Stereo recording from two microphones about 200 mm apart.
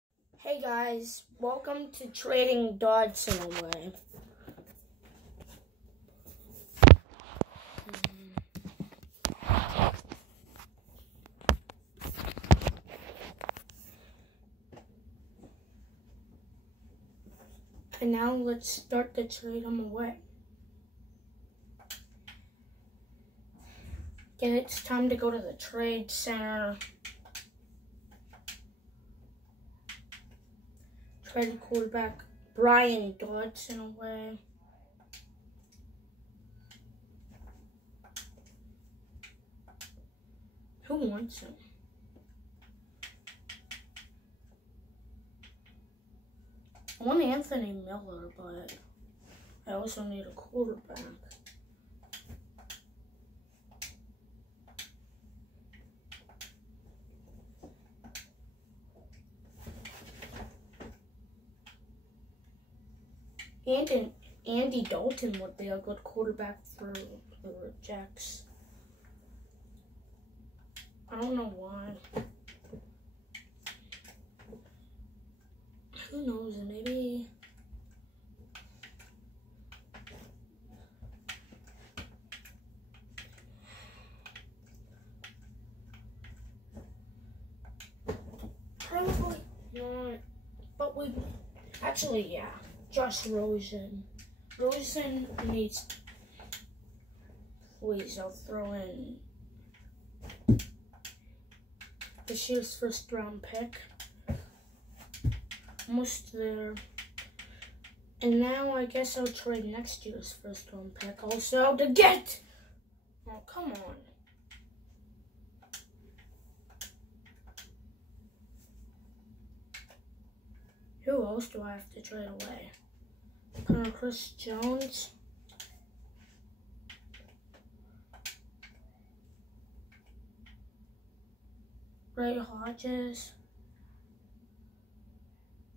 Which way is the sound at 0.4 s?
15° right (ahead or behind).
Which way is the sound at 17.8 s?
35° right (ahead or behind).